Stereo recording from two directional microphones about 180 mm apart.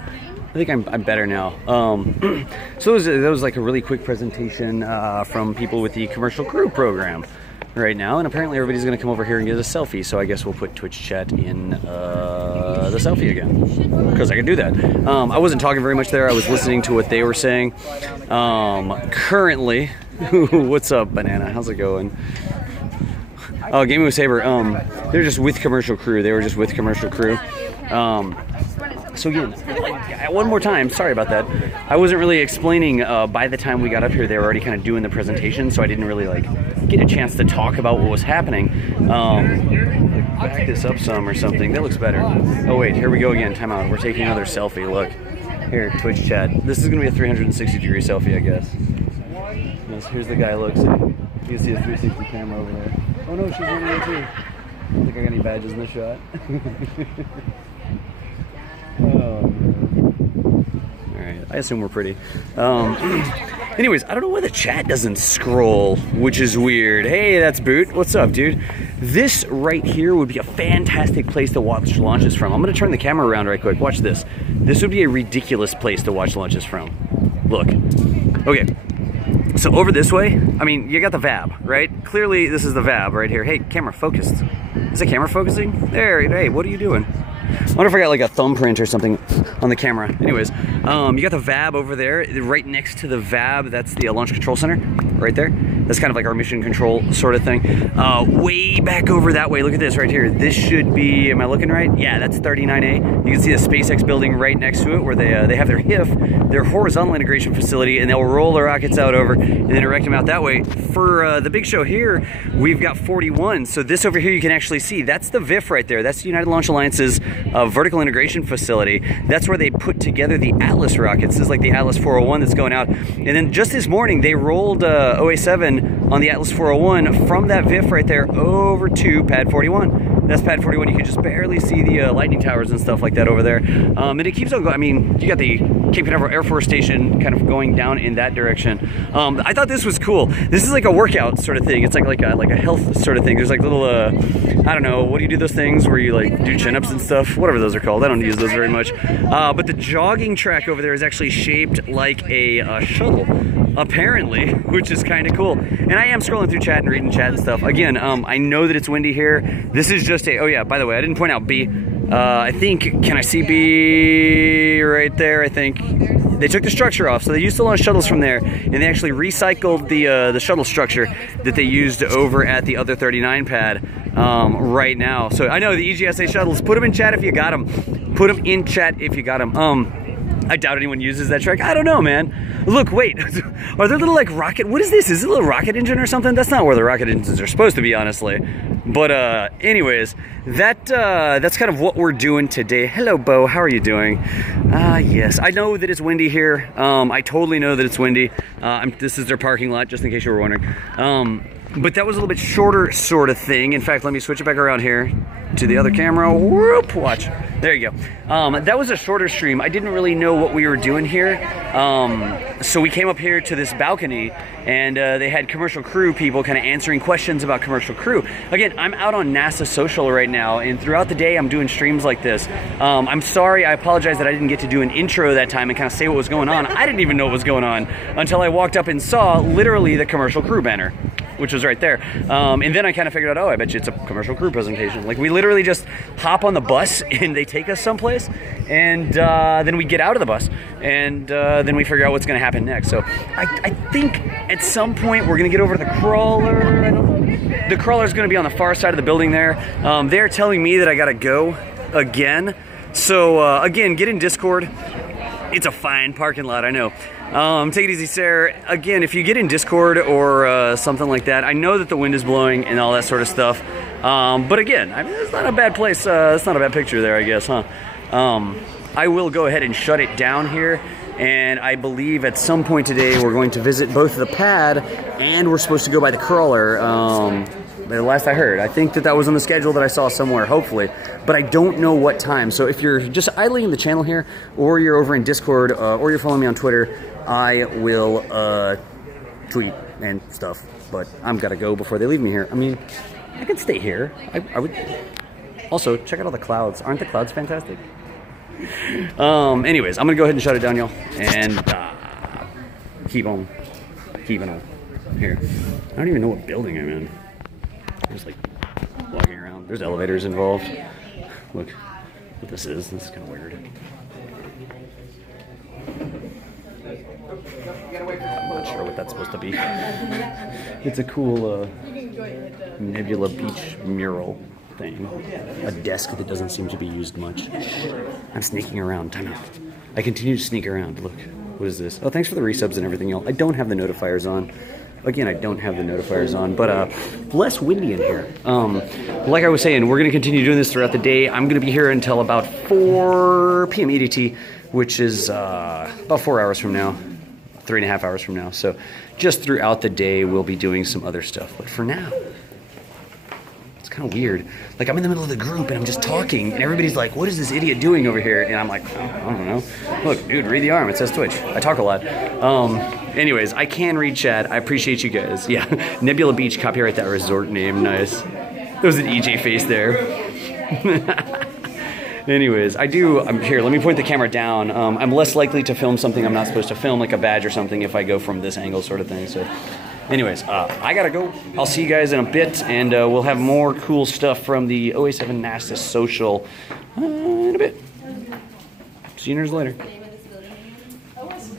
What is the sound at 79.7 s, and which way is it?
Speech, 5° left (ahead or behind).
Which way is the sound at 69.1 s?
5° right (ahead or behind).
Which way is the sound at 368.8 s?
5° right (ahead or behind).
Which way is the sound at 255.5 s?
Centre (ahead or behind).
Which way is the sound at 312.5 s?
5° right (ahead or behind).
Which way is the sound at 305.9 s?
45° right (ahead or behind).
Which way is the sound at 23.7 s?
Centre (ahead or behind).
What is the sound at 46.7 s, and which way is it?
Speech, 5° right (ahead or behind).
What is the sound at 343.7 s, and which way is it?
A man's voice, 15° left (ahead or behind).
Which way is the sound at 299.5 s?
Centre (ahead or behind).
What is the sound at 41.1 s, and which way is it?
Speech, 10° right (ahead or behind).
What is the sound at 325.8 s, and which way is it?
A man's voice, 20° left (ahead or behind).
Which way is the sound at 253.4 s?
5° left (ahead or behind).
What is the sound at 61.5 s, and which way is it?
A man's voice, 15° left (ahead or behind).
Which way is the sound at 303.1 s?
40° right (ahead or behind).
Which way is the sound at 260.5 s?
5° left (ahead or behind).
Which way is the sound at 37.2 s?
5° right (ahead or behind).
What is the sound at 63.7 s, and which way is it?
Speech, 5° right (ahead or behind).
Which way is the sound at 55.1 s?
15° right (ahead or behind).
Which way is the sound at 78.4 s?
5° left (ahead or behind).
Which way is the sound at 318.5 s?
5° right (ahead or behind).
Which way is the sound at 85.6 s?
10° left (ahead or behind).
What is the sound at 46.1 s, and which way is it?
A man's voice, 15° left (ahead or behind).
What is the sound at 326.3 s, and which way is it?
A man's voice, 35° left (ahead or behind).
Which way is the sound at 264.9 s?
5° right (ahead or behind).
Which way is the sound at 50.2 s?
20° right (ahead or behind).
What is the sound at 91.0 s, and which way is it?
Speech, 35° right (ahead or behind).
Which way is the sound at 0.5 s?
5° left (ahead or behind).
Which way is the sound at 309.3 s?
Centre (ahead or behind).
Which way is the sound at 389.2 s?
10° right (ahead or behind).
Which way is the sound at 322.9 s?
Centre (ahead or behind).